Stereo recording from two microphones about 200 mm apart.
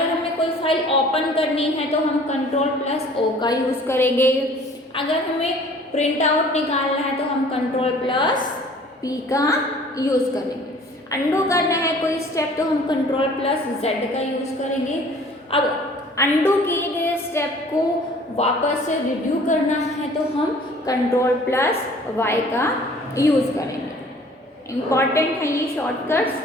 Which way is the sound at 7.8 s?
25° left (ahead or behind).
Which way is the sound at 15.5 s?
25° left (ahead or behind).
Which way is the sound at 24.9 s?
15° left (ahead or behind).